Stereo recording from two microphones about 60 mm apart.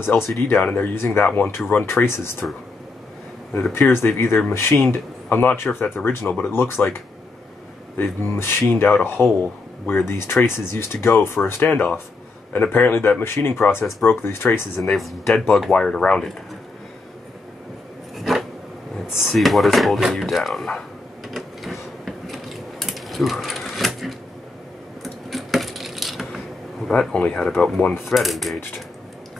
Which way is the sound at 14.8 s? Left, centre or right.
Centre.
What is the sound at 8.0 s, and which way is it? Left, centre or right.
Speech, left.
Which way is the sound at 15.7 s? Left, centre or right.
Centre.